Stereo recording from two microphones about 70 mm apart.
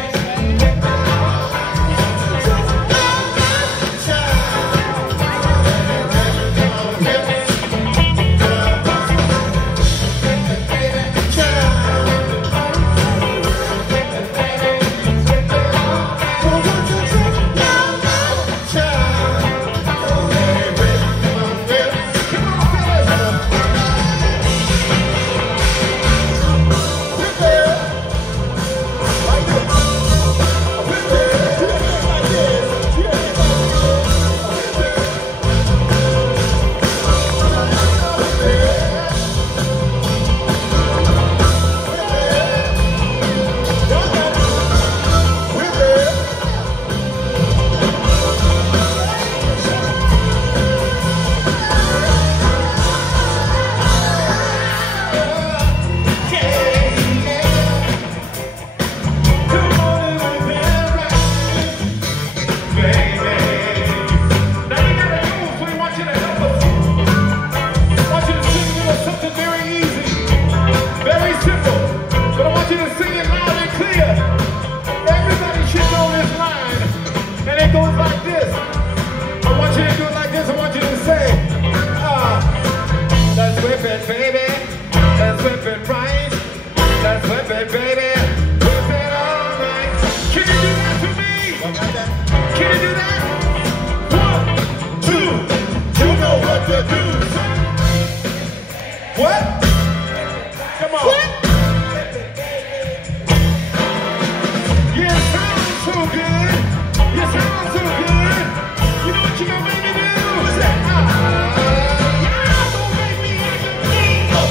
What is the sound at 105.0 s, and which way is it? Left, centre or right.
Music, left.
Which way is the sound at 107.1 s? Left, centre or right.
Left.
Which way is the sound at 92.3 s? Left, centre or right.
Left.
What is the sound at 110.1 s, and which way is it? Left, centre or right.
Music, left.